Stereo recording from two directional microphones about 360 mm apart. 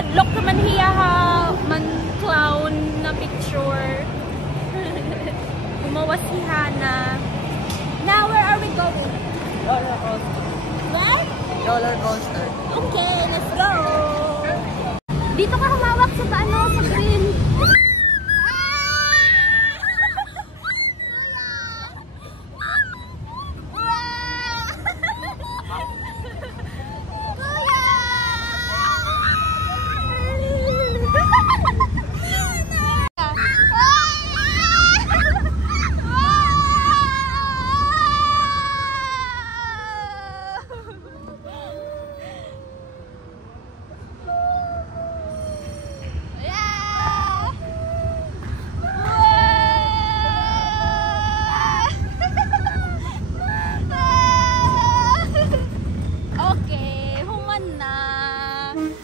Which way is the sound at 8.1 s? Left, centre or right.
Centre.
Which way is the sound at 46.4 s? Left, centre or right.
Centre.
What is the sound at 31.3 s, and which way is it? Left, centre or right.
Dog, centre.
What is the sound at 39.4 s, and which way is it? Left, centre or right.
Baby cry, centre.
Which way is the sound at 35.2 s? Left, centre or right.
Right.